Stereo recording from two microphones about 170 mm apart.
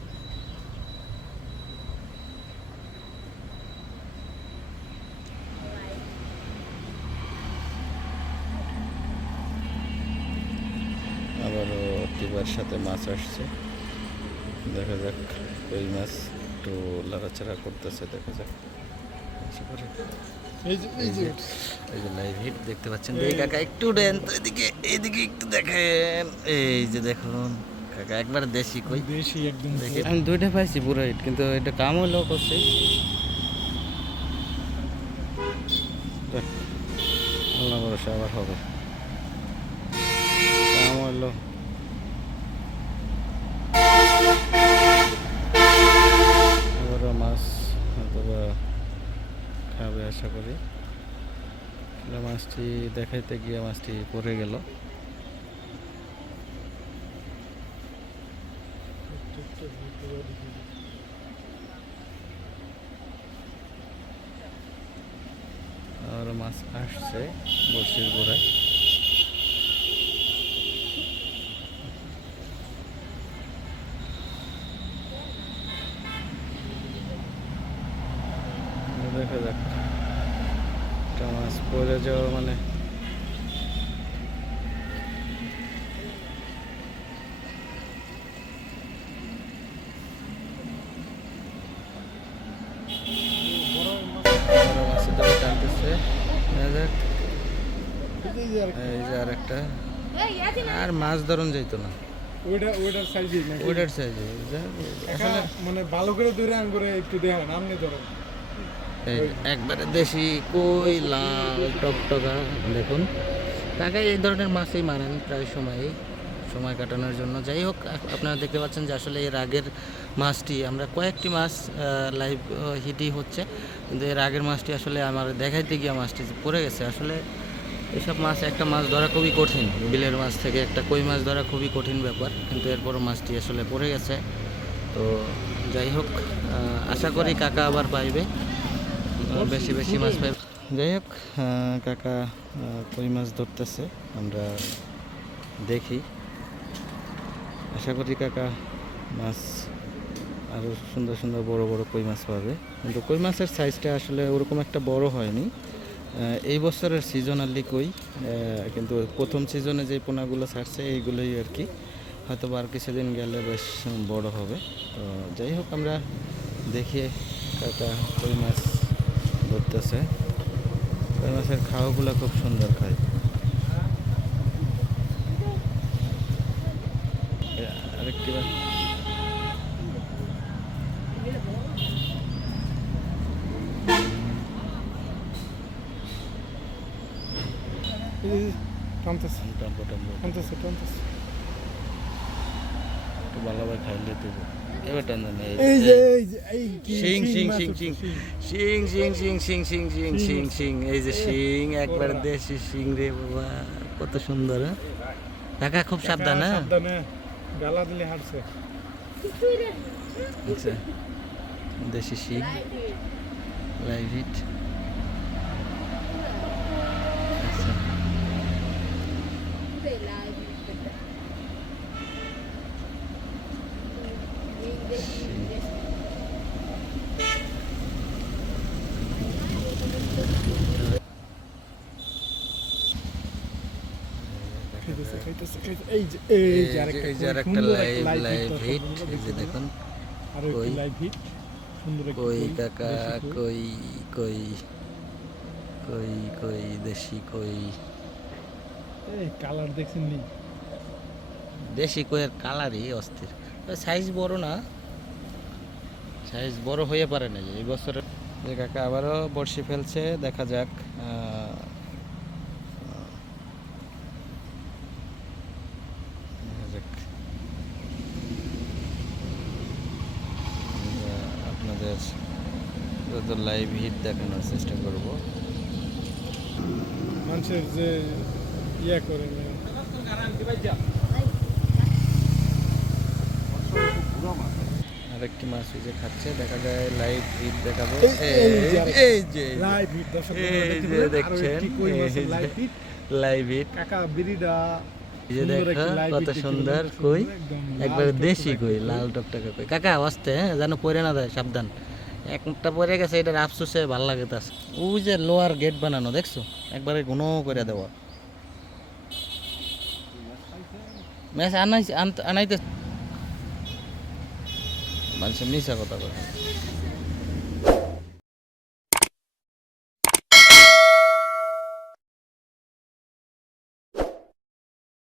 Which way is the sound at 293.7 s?
75° right (ahead or behind).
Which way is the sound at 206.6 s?
40° right (ahead or behind).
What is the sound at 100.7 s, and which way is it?
Speech, centre (ahead or behind).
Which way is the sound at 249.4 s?
45° right (ahead or behind).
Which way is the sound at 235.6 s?
40° right (ahead or behind).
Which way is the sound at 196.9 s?
5° left (ahead or behind).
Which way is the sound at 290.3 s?
Centre (ahead or behind).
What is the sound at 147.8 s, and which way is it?
Speech, 5° left (ahead or behind).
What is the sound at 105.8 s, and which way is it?
A man's voice, 40° right (ahead or behind).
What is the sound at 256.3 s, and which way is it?
Speech, 5° left (ahead or behind).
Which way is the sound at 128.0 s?
5° left (ahead or behind).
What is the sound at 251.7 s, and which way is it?
Speech, 5° right (ahead or behind).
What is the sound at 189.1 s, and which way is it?
Speech, 35° right (ahead or behind).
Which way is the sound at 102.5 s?
45° right (ahead or behind).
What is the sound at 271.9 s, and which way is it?
Vehicle, centre (ahead or behind).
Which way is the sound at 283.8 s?
85° left.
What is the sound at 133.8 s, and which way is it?
Speech, centre (ahead or behind).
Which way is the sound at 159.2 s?
Centre (ahead or behind).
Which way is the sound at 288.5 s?
Centre (ahead or behind).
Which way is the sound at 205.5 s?
Centre (ahead or behind).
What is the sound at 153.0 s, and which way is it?
Speech, centre (ahead or behind).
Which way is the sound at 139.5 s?
Centre (ahead or behind).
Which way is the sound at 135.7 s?
Centre (ahead or behind).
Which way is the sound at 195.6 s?
40° right (ahead or behind).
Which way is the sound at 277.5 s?
50° right (ahead or behind).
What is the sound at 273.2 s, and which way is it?
Speech, centre (ahead or behind).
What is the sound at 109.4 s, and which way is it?
Speech, centre (ahead or behind).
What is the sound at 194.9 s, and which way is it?
Speech, 5° left (ahead or behind).